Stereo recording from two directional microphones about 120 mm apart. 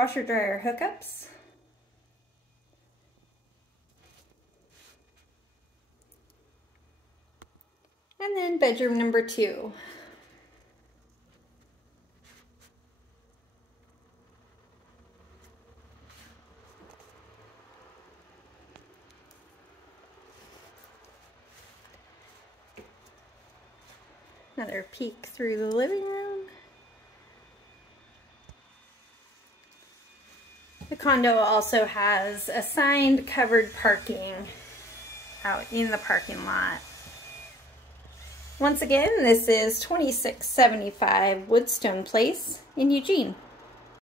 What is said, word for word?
Washer dryer hookups. And then bedroom number two. Another peek through the living room. The condo also has assigned covered parking out in the parking lot. Once again, this is twenty-six seventy-five Woodstone Place in Eugene.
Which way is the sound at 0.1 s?
20° left (ahead or behind).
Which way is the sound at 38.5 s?
20° left (ahead or behind).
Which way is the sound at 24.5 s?
25° left (ahead or behind).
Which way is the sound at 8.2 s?
30° left (ahead or behind).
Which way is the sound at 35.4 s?
25° left (ahead or behind).